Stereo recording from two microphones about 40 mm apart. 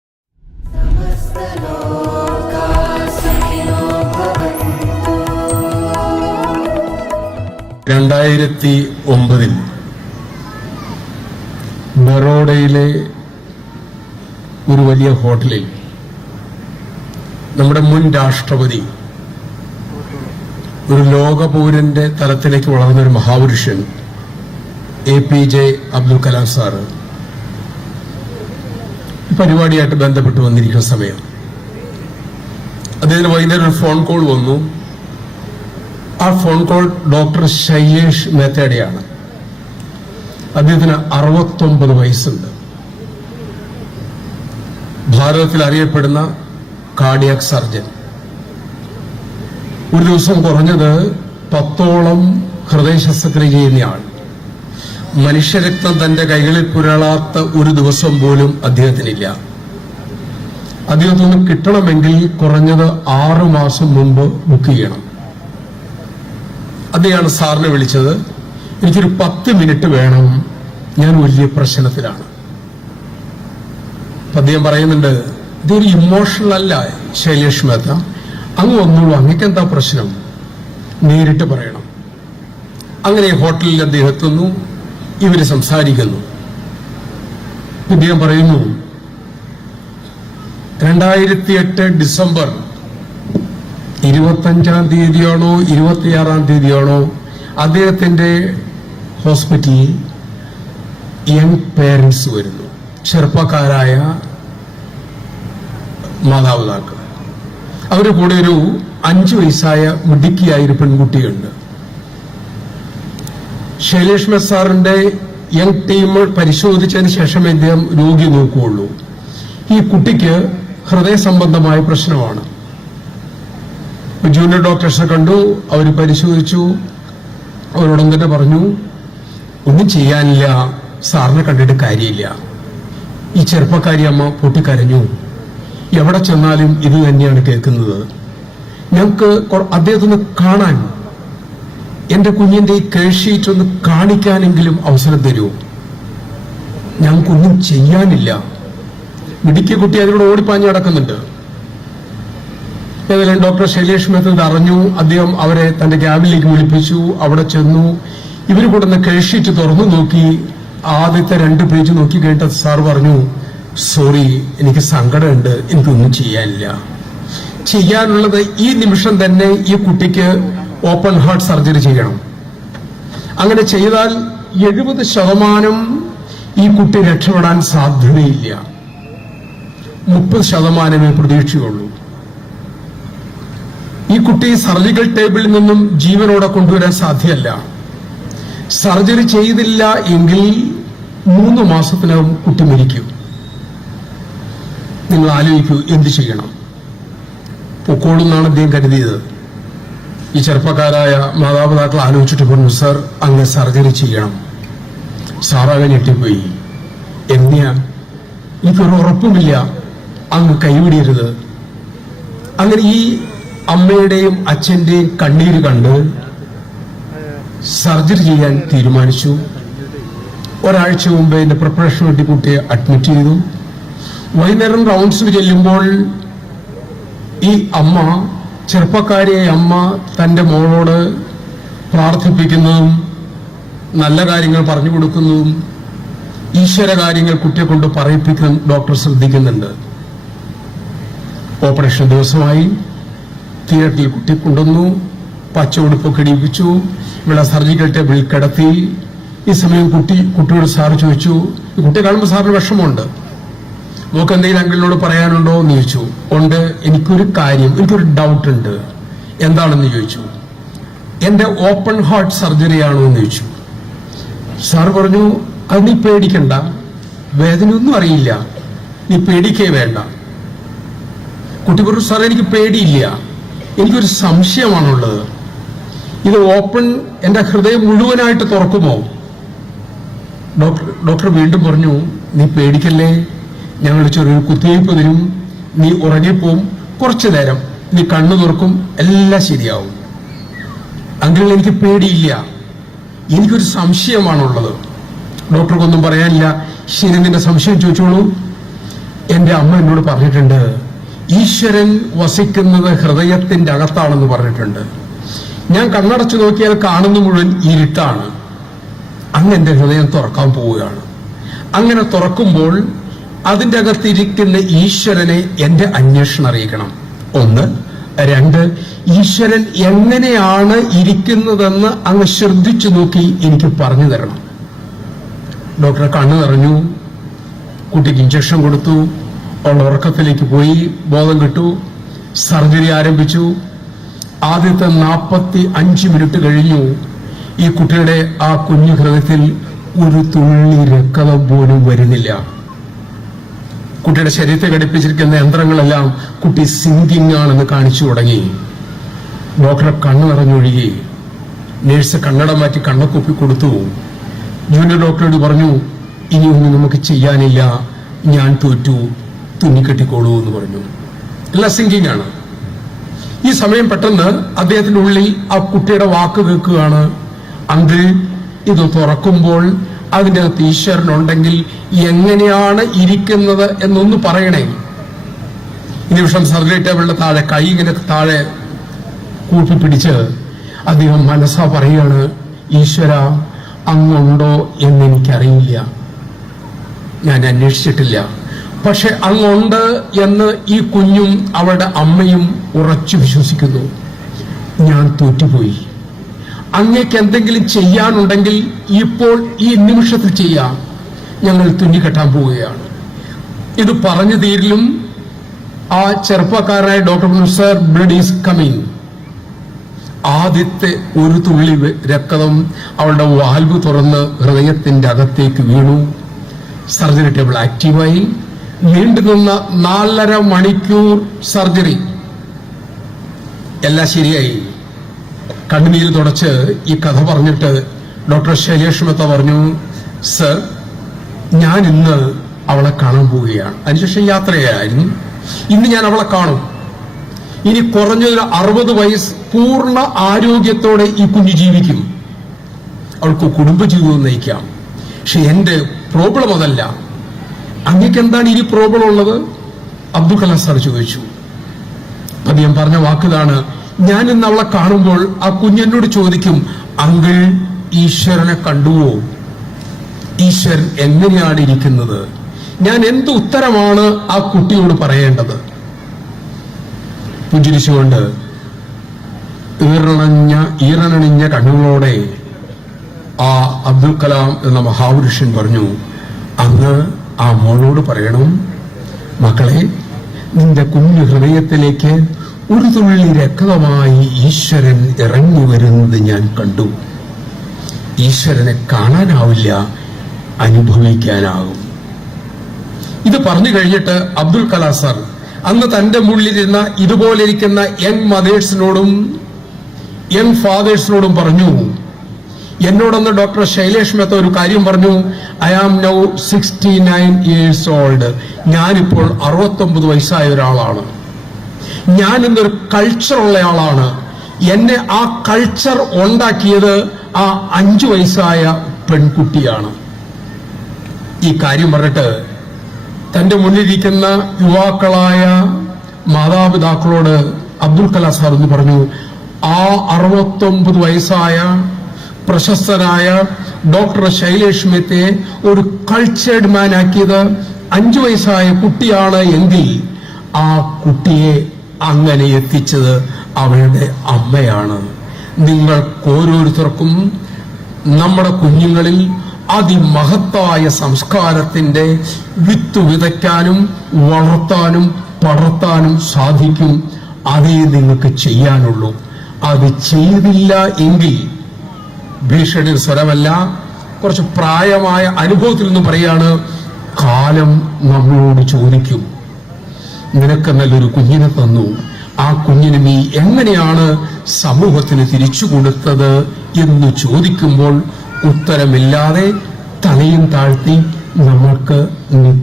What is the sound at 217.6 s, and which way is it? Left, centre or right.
A man's voice, centre.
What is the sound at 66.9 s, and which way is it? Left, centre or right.
A man's voice, centre.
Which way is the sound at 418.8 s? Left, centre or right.
Centre.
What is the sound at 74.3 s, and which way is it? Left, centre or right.
A man's voice, centre.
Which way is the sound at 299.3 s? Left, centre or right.
Centre.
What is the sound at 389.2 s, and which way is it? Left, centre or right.
A man's voice, centre.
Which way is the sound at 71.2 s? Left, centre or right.
Centre.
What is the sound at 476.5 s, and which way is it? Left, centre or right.
Beatboxing, centre.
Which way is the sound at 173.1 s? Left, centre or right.
Centre.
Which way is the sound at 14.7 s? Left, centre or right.
Centre.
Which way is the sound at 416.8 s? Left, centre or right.
Centre.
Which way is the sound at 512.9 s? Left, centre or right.
Centre.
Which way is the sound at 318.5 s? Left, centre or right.
Centre.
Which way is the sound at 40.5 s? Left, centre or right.
Centre.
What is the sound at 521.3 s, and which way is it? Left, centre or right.
A man's voice, centre.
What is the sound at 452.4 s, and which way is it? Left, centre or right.
A man's voice, centre.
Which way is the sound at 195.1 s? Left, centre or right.
Centre.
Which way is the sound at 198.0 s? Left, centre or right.
Centre.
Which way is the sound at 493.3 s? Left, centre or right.
Centre.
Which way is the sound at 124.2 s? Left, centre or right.
Centre.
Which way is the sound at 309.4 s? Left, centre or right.
Centre.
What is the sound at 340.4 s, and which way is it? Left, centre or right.
A man's voice, centre.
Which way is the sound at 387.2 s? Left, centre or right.
Centre.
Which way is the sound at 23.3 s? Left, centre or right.
Centre.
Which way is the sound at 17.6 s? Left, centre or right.
Centre.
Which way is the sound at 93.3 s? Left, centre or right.
Centre.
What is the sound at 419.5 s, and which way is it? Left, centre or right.
A man's voice, centre.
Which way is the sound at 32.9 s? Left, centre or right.
Centre.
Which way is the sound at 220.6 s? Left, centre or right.
Centre.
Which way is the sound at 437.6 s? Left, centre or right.
Centre.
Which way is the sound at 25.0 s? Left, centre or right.
Centre.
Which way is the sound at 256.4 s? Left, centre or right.
Centre.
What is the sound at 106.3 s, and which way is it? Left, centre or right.
A man's voice, centre.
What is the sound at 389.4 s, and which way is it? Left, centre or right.
A man's voice, centre.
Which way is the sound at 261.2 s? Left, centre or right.
Centre.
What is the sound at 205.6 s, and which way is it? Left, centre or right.
A man's voice, centre.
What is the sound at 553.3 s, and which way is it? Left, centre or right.
Speech, right.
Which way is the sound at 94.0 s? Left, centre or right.
Centre.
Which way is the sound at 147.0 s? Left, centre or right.
Centre.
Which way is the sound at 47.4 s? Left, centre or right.
Centre.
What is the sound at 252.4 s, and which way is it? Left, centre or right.
A man's voice, centre.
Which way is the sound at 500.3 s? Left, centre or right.
Centre.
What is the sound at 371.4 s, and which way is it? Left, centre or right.
A man's voice, centre.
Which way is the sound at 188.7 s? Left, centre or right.
Centre.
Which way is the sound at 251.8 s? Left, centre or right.
Centre.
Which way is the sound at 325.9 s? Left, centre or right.
Centre.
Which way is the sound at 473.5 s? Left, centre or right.
Right.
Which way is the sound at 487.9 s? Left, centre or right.
Centre.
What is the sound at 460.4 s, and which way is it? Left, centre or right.
A man's voice, centre.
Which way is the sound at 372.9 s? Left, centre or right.
Centre.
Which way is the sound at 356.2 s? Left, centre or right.
Centre.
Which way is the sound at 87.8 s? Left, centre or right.
Centre.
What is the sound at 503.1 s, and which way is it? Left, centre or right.
A man's voice, centre.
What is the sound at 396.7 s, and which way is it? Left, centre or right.
A man's voice, centre.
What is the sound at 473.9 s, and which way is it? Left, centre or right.
A man's voice, centre.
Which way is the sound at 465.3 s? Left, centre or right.
Centre.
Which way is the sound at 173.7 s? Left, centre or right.
Centre.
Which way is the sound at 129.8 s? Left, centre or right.
Centre.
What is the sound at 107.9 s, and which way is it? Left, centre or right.
A man's voice, centre.